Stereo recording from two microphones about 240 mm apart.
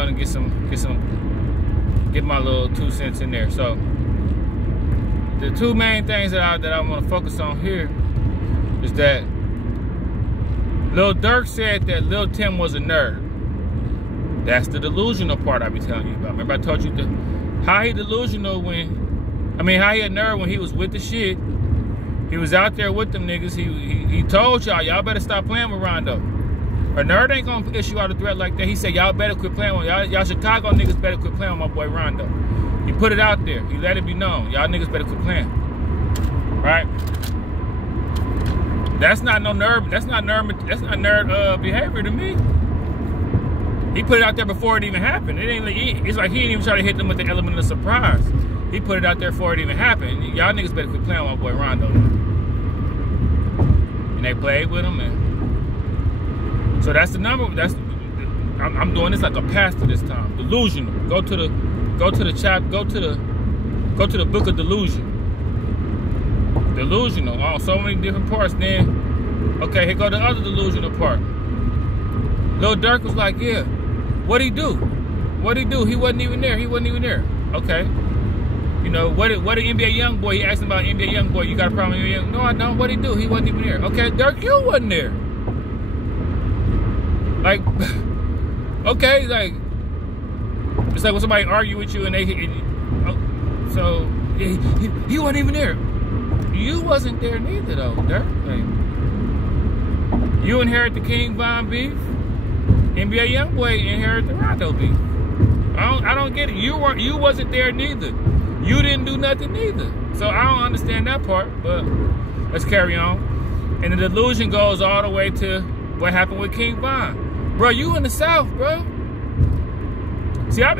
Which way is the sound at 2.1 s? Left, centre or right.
Right.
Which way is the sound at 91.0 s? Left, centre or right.
Right.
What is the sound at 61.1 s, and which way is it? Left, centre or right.
Speech, right.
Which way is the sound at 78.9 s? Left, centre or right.
Right.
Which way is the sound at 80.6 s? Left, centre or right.
Right.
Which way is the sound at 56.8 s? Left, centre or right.
Right.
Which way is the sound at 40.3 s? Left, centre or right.
Right.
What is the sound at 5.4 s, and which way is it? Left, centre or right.
Speech, right.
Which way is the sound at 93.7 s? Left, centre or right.
Right.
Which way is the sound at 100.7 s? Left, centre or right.
Right.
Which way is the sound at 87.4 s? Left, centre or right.
Right.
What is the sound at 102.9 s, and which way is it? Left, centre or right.
Speech, right.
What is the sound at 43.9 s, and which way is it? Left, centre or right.
Speech, right.